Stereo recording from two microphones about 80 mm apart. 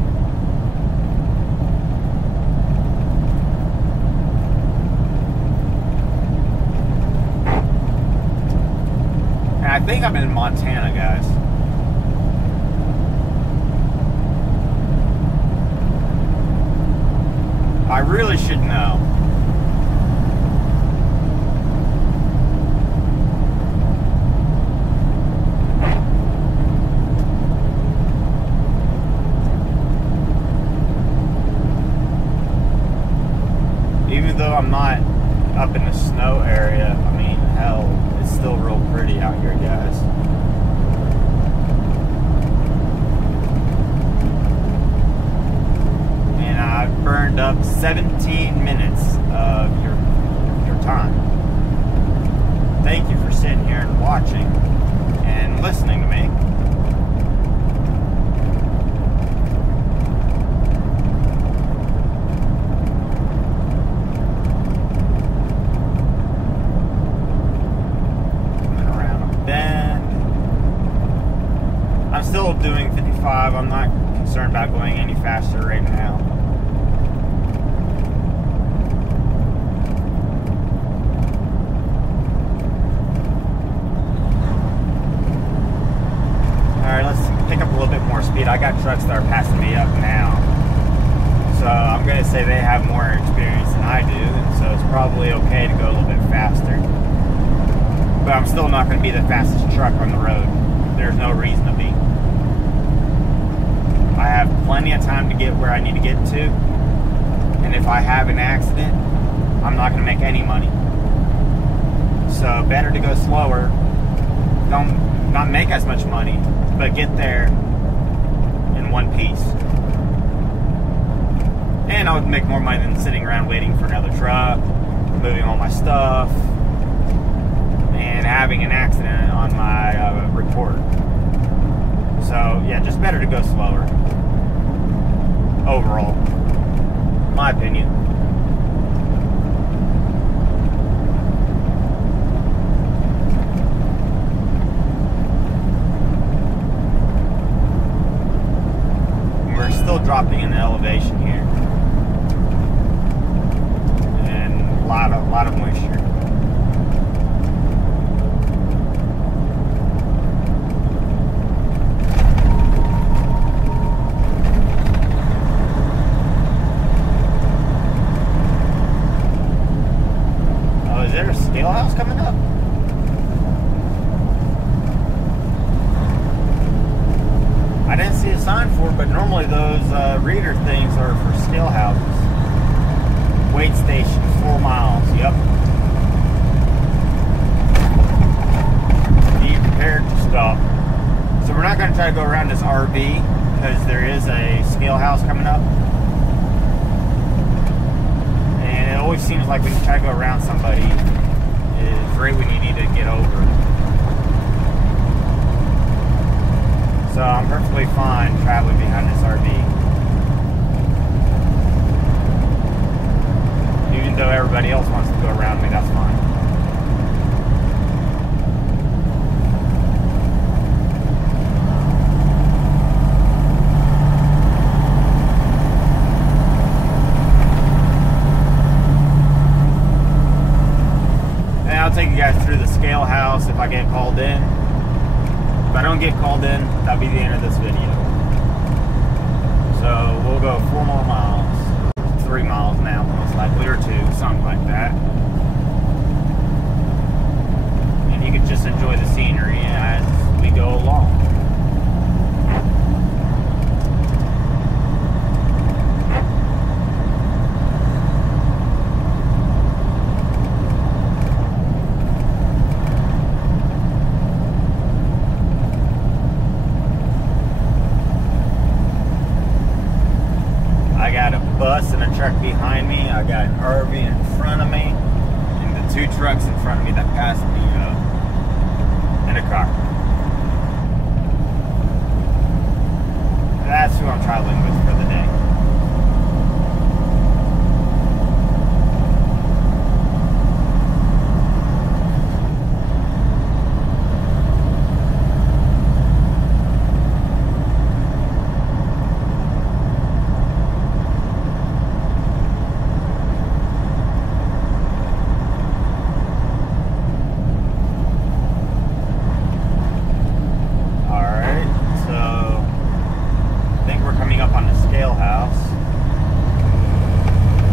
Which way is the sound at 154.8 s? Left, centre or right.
Right.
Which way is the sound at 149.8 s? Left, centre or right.
Right.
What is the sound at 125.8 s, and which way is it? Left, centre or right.
Speech, right.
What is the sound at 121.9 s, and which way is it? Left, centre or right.
Speech, right.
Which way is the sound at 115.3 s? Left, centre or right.
Right.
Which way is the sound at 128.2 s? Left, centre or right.
Right.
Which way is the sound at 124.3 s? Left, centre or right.
Right.